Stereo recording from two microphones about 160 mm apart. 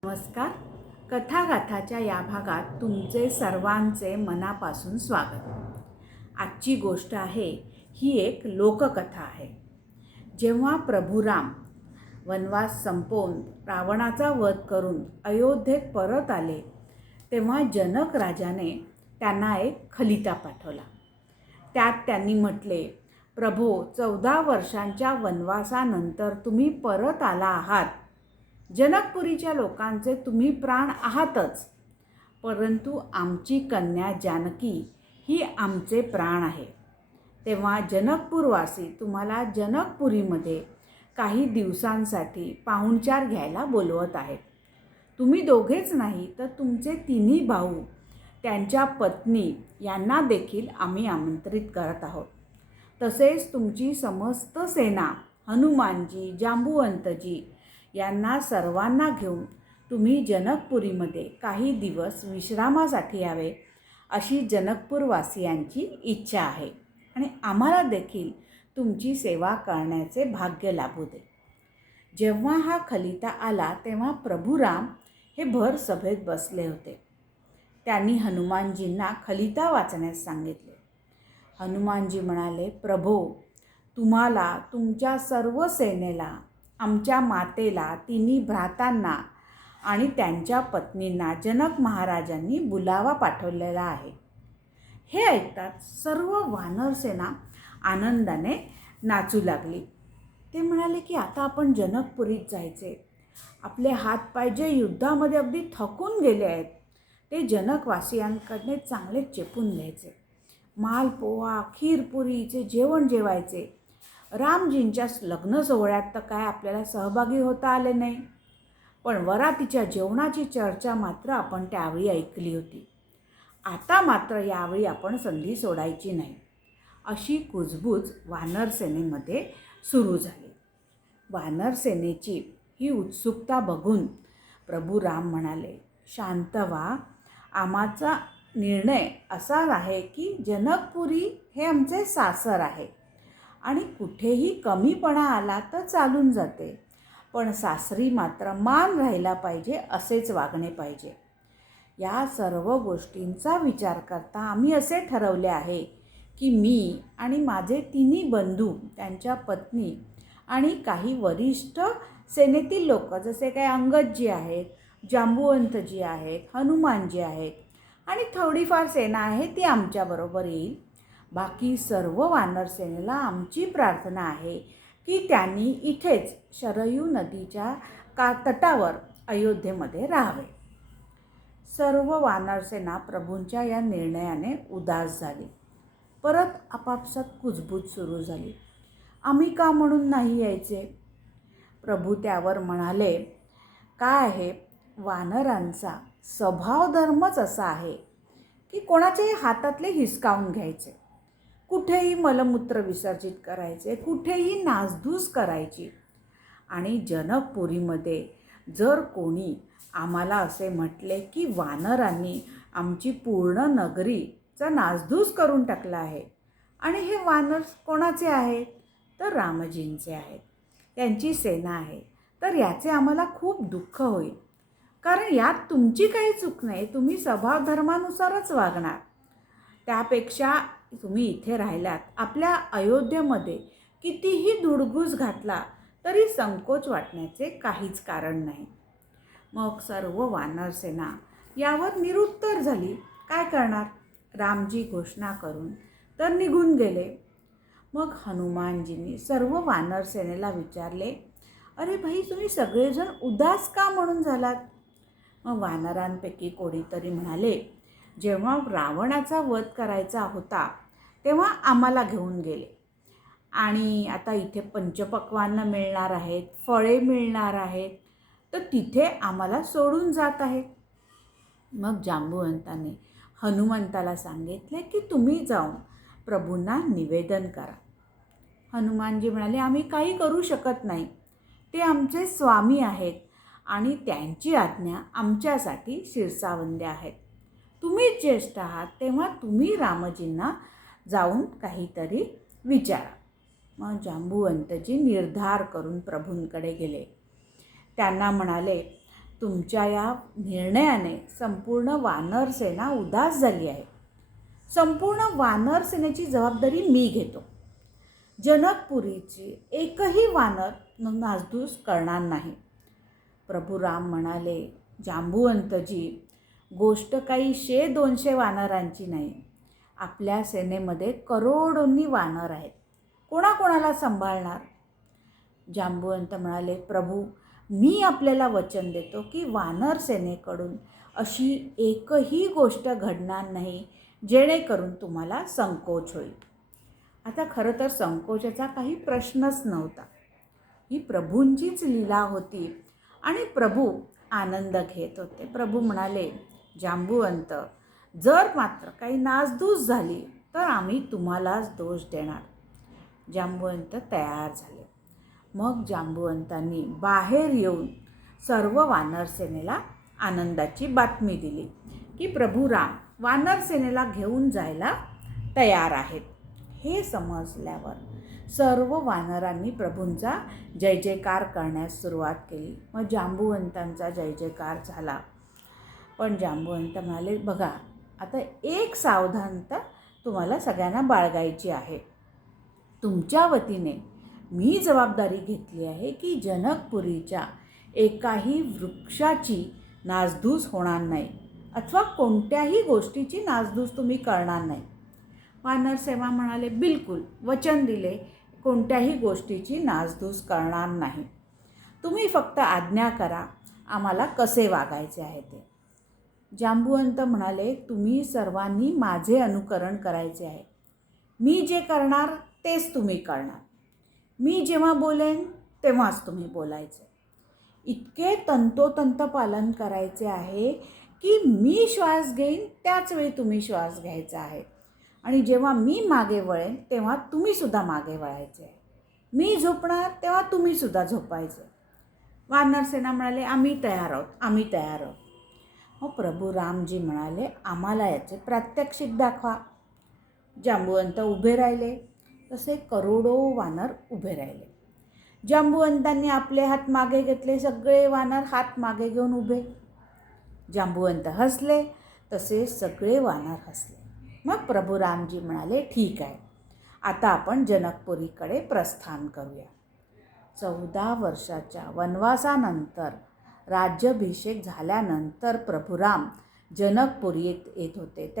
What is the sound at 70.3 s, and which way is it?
A woman's voice, 15° right (ahead or behind).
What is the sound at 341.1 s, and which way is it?
A woman's voice, 10° right (ahead or behind).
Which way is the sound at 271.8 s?
10° right (ahead or behind).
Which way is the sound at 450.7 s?
15° right (ahead or behind).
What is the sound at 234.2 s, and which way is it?
A woman's voice, 10° right (ahead or behind).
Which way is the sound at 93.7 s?
15° right (ahead or behind).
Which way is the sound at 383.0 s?
15° right (ahead or behind).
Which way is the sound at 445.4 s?
10° right (ahead or behind).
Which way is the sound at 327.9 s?
15° right (ahead or behind).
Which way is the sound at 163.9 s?
10° right (ahead or behind).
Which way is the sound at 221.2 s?
5° right (ahead or behind).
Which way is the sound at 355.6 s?
10° right (ahead or behind).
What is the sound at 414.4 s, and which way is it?
A woman's voice, 15° right (ahead or behind).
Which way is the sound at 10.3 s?
10° right (ahead or behind).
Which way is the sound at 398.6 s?
10° right (ahead or behind).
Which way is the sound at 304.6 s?
15° right (ahead or behind).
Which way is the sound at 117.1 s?
10° right (ahead or behind).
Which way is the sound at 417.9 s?
15° right (ahead or behind).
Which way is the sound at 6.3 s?
10° right (ahead or behind).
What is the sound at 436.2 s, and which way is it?
A woman's voice, 15° right (ahead or behind).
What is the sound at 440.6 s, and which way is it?
A woman's voice, 15° right (ahead or behind).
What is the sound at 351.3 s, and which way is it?
A woman's voice, 15° right (ahead or behind).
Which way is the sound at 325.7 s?
10° right (ahead or behind).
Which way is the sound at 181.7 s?
15° right (ahead or behind).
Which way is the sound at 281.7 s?
10° right (ahead or behind).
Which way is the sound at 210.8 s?
15° right (ahead or behind).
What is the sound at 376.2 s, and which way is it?
A woman's voice, 10° right (ahead or behind).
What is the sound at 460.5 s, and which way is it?
A woman's voice, 15° right (ahead or behind).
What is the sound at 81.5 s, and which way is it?
A woman's voice, 15° right (ahead or behind).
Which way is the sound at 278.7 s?
10° right (ahead or behind).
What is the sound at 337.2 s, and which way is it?
A woman's voice, 10° right (ahead or behind).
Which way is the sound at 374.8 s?
15° right (ahead or behind).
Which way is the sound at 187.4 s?
15° right (ahead or behind).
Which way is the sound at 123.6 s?
10° right (ahead or behind).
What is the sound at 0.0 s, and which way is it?
A woman's voice, 10° right (ahead or behind).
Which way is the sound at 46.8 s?
10° right (ahead or behind).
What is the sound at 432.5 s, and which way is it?
A woman's voice, 15° right (ahead or behind).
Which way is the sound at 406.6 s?
15° right (ahead or behind).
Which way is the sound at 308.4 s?
20° right (ahead or behind).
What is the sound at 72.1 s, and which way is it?
A woman's voice, 10° right (ahead or behind).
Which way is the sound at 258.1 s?
15° right (ahead or behind).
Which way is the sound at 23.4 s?
5° right (ahead or behind).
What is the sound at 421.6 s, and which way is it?
A woman's voice, 15° right (ahead or behind).